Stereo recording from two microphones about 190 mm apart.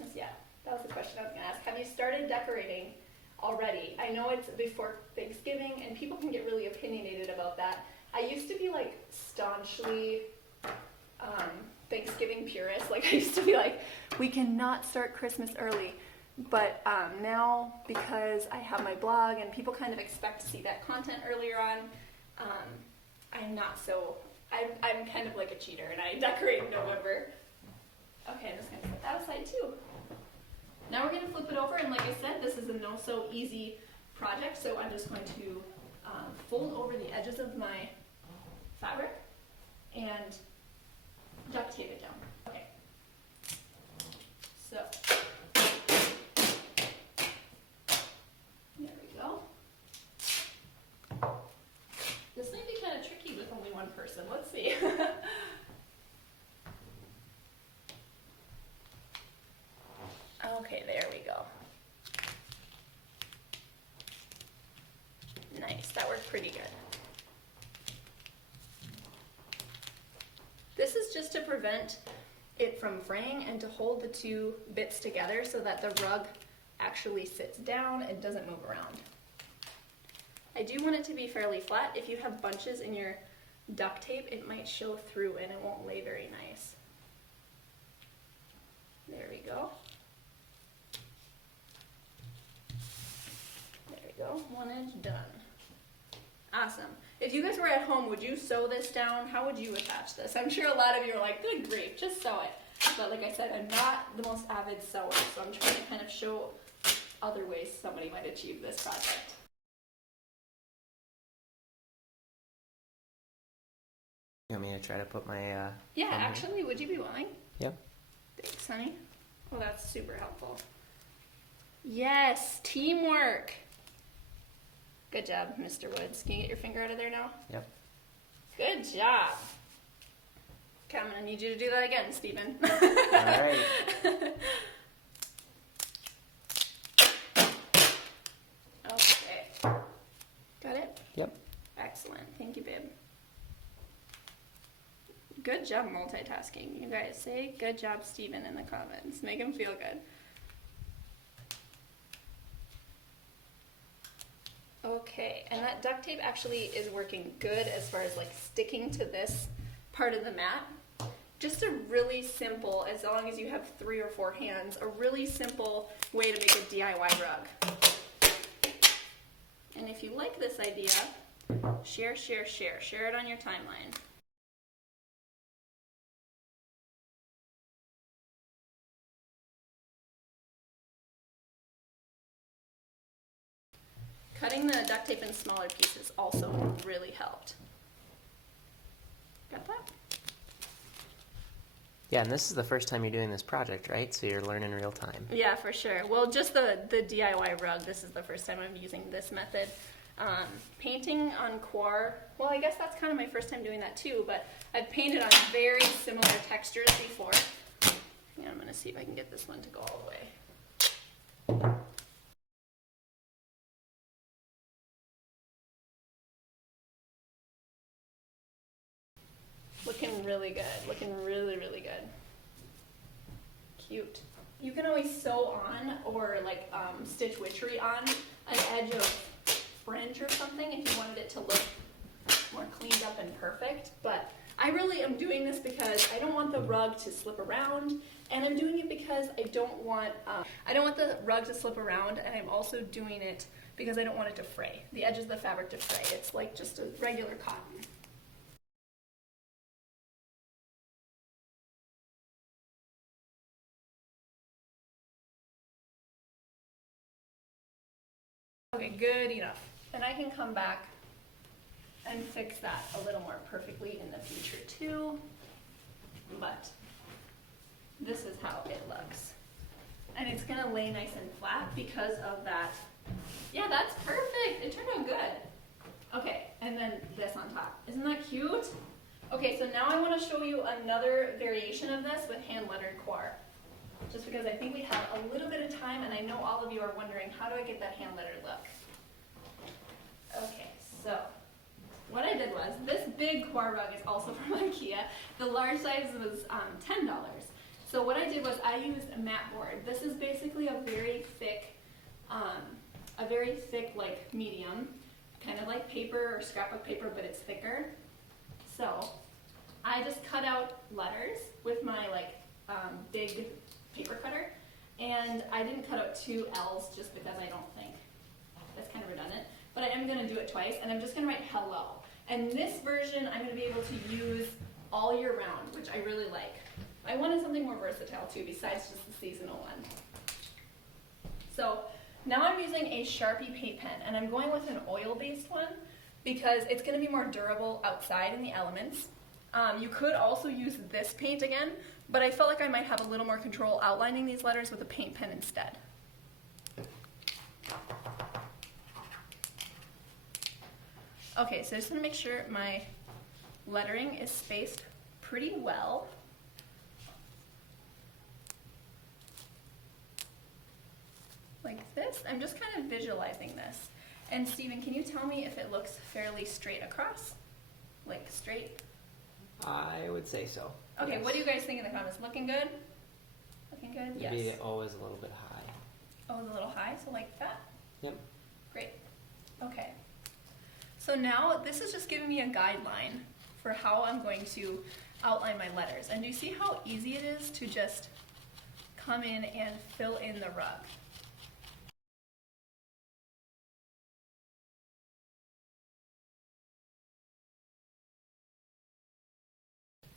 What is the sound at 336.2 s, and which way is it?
A woman's voice, 50° right (ahead or behind).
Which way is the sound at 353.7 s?
90° right.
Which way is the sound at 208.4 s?
85° right.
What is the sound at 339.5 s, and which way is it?
Speech, 90° right.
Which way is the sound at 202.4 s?
50° right (ahead or behind).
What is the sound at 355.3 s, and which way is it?
A woman's voice, 75° right (ahead or behind).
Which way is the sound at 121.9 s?
60° right (ahead or behind).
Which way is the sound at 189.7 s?
80° right.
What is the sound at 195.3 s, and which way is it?
A woman's voice, 90° right.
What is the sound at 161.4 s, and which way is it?
A woman's voice, 65° right (ahead or behind).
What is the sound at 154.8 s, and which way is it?
Speech, 55° right (ahead or behind).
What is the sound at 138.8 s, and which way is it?
Single-lens reflex camera, 60° right (ahead or behind).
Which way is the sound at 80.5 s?
75° right (ahead or behind).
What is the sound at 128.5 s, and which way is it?
Speech, 40° right (ahead or behind).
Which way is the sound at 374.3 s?
25° left (ahead or behind).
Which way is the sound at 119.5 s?
55° right (ahead or behind).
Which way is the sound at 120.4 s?
65° right (ahead or behind).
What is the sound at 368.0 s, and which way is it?
A woman's voice, 90° right.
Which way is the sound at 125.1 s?
50° right (ahead or behind).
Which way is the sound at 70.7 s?
70° right (ahead or behind).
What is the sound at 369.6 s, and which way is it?
Speech, 25° left (ahead or behind).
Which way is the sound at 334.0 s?
30° right (ahead or behind).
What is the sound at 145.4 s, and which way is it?
A woman's voice, 75° right (ahead or behind).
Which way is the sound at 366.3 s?
80° right.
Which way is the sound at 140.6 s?
65° right (ahead or behind).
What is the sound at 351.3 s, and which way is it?
Speech, 90° right.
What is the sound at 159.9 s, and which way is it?
A woman's voice, 90° right.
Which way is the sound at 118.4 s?
65° right (ahead or behind).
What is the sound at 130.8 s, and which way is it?
A woman's voice, 60° right (ahead or behind).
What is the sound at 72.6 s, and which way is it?
A woman's voice, 65° right (ahead or behind).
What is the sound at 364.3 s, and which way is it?
A woman's voice, 60° right (ahead or behind).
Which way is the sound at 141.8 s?
65° right (ahead or behind).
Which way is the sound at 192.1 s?
20° left (ahead or behind).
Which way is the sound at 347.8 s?
40° right (ahead or behind).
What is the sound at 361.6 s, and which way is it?
A woman's voice, 90° right.